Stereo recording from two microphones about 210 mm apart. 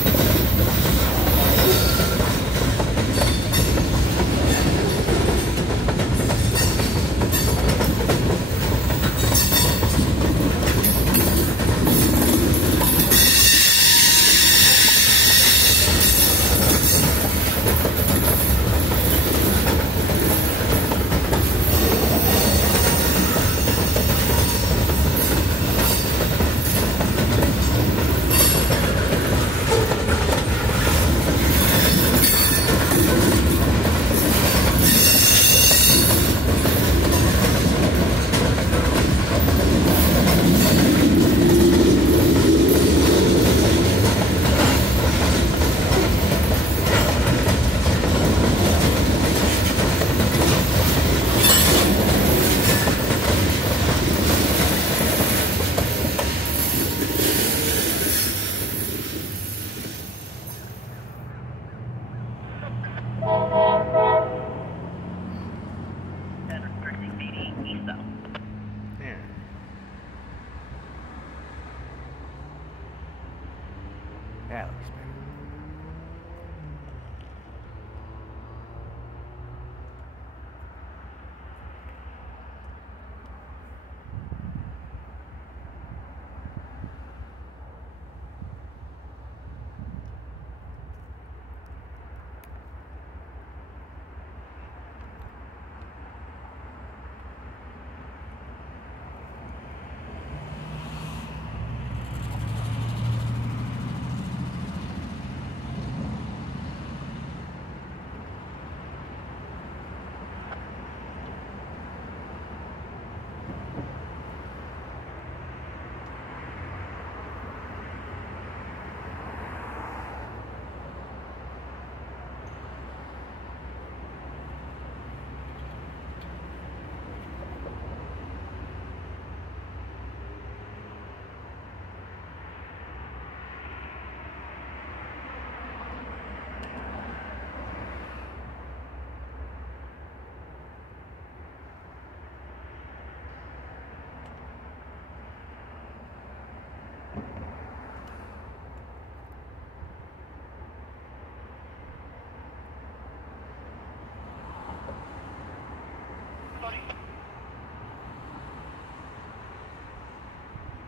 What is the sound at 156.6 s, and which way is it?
Vehicle, 20° right (ahead or behind).